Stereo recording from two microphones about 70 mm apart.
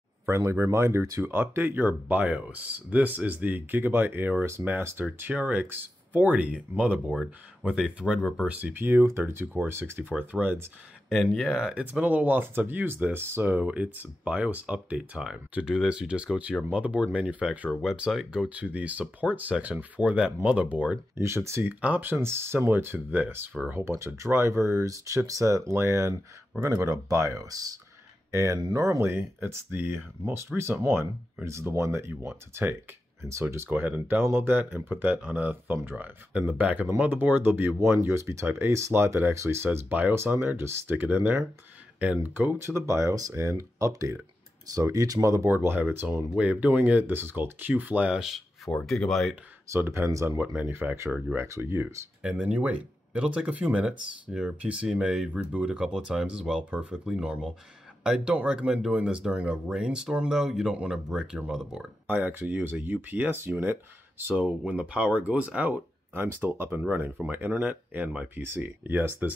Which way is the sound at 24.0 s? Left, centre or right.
Right.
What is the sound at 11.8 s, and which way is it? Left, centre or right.
Speech, right.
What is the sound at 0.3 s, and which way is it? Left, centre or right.
Speech, right.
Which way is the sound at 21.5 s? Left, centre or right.
Right.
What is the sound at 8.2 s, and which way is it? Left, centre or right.
Speech, centre.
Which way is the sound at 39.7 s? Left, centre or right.
Right.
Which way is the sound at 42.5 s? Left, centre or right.
Right.